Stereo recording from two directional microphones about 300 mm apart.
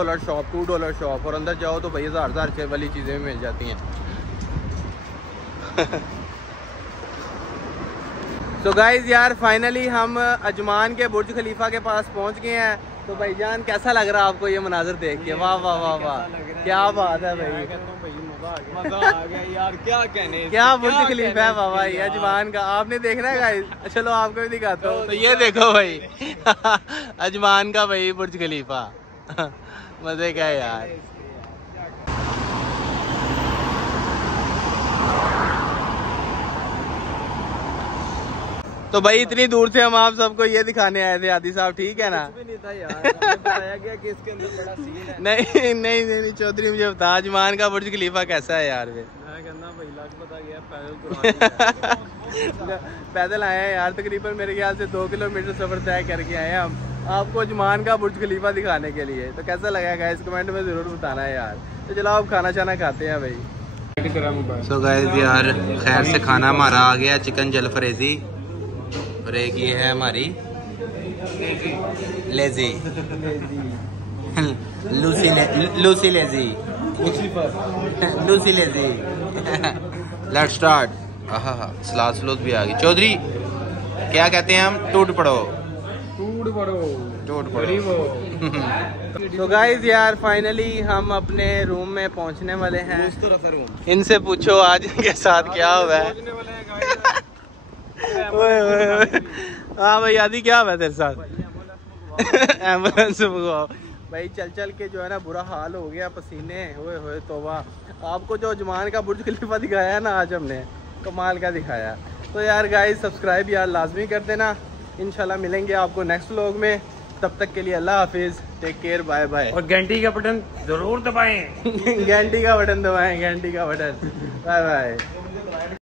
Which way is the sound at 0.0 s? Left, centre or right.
Centre.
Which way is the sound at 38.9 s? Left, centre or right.
Centre.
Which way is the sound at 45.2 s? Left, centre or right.
Centre.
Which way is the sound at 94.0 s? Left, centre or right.
Centre.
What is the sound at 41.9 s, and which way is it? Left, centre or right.
Speech, centre.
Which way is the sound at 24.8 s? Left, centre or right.
Right.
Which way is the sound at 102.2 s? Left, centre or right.
Centre.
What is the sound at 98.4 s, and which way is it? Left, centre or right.
Speech, centre.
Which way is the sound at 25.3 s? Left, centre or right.
Centre.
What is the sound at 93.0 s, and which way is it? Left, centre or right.
Speech, left.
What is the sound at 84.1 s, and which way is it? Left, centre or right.
Speech, centre.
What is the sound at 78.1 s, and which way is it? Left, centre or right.
A man's voice, centre.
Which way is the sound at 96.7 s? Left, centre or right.
Centre.